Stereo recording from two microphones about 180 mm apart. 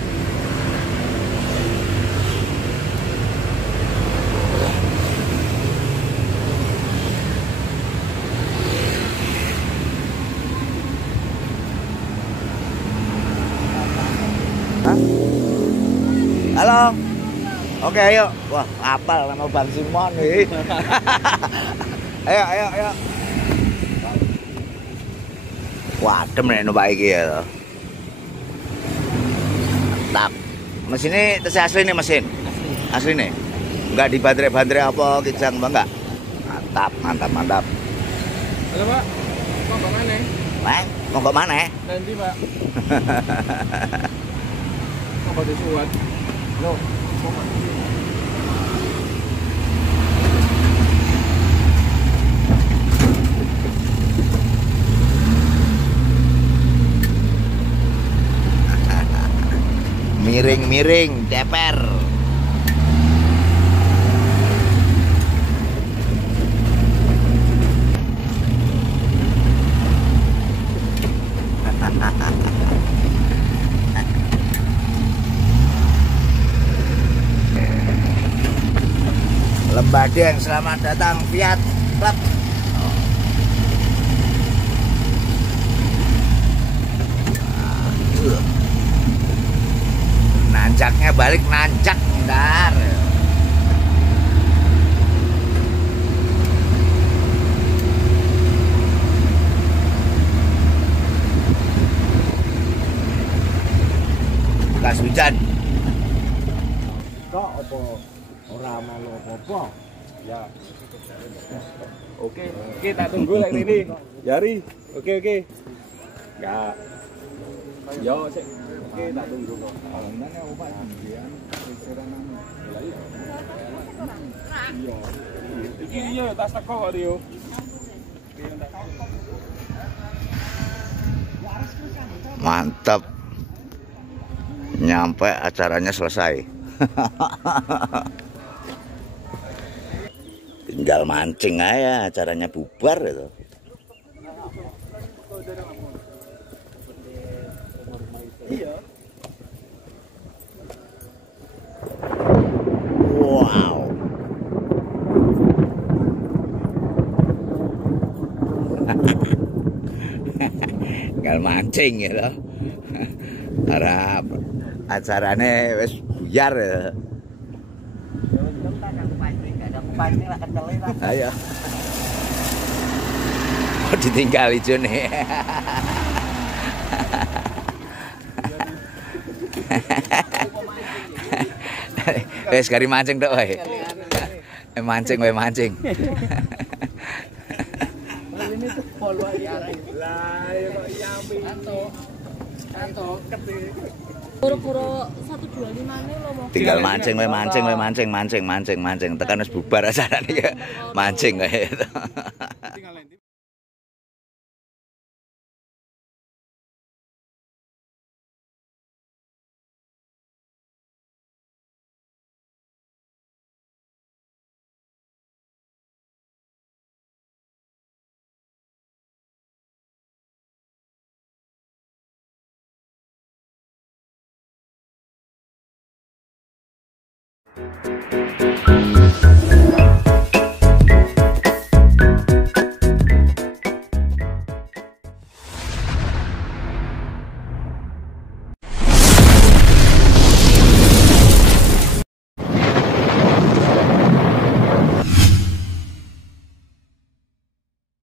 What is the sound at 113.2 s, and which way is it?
A man's voice, 10° left (ahead or behind).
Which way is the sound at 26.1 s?
10° left (ahead or behind).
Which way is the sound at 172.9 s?
Centre (ahead or behind).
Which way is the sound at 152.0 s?
20° left (ahead or behind).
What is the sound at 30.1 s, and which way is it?
Speech, 25° right (ahead or behind).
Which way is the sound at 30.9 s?
Centre (ahead or behind).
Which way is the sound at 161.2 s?
45° left (ahead or behind).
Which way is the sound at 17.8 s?
5° left (ahead or behind).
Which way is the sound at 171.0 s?
25° left (ahead or behind).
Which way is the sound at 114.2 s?
20° right (ahead or behind).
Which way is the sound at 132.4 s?
Centre (ahead or behind).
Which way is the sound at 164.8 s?
15° left (ahead or behind).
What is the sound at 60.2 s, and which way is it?
Speech, 10° left (ahead or behind).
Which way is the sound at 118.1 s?
50° right (ahead or behind).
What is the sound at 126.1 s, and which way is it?
Speech, 35° right (ahead or behind).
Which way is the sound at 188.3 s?
45° right (ahead or behind).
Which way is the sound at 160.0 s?
40° left (ahead or behind).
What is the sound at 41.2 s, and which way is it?
Speech, 10° left (ahead or behind).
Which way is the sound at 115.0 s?
40° right (ahead or behind).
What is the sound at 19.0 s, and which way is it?
Speech, 30° left (ahead or behind).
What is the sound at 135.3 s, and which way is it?
A man's voice, 5° left (ahead or behind).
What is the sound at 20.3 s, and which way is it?
Speech, centre (ahead or behind).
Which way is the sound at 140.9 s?
35° left (ahead or behind).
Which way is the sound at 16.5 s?
15° left (ahead or behind).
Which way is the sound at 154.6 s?
15° left (ahead or behind).